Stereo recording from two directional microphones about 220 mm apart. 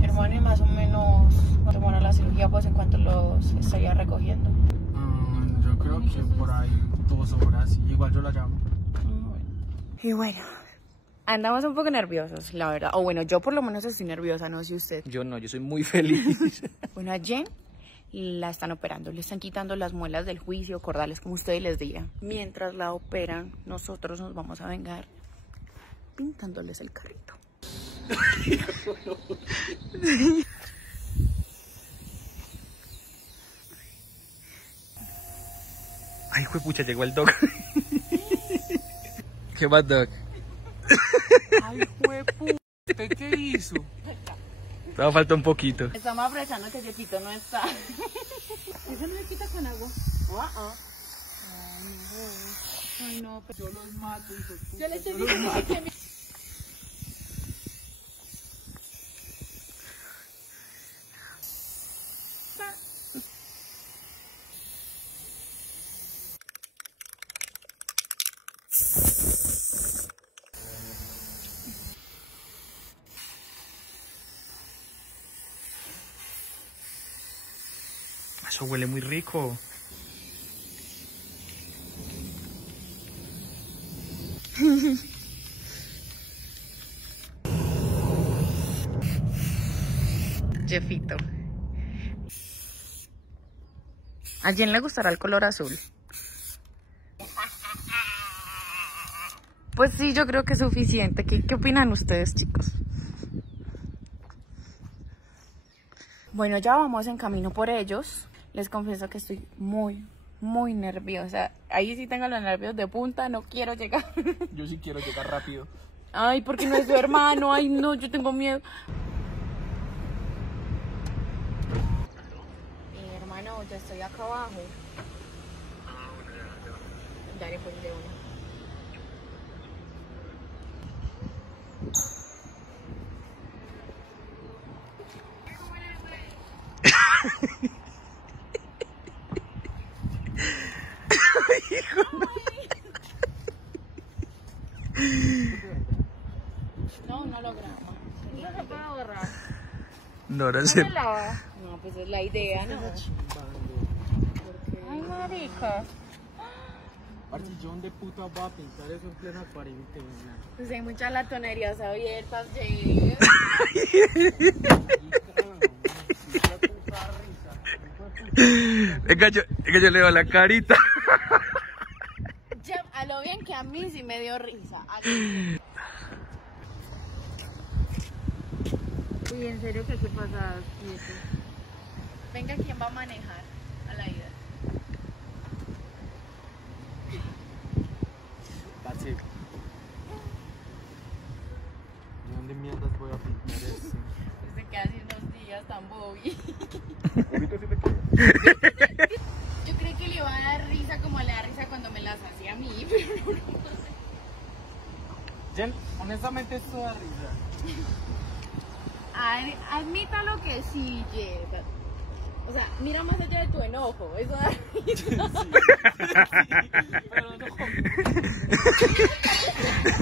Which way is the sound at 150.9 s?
Centre (ahead or behind).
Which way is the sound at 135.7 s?
45° right (ahead or behind).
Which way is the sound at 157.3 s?
15° right (ahead or behind).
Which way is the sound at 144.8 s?
10° right (ahead or behind).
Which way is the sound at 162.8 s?
15° left (ahead or behind).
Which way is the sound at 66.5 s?
55° right (ahead or behind).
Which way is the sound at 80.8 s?
Centre (ahead or behind).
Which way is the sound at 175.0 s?
5° right (ahead or behind).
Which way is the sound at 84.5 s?
15° right (ahead or behind).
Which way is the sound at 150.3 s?
15° right (ahead or behind).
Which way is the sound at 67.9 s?
Centre (ahead or behind).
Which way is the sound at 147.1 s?
30° right (ahead or behind).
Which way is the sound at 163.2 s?
10° right (ahead or behind).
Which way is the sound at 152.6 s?
15° right (ahead or behind).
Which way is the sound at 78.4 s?
10° right (ahead or behind).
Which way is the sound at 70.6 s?
Centre (ahead or behind).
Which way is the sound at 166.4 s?
5° right (ahead or behind).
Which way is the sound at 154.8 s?
10° right (ahead or behind).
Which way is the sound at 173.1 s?
20° right (ahead or behind).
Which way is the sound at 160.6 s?
Centre (ahead or behind).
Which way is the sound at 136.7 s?
Centre (ahead or behind).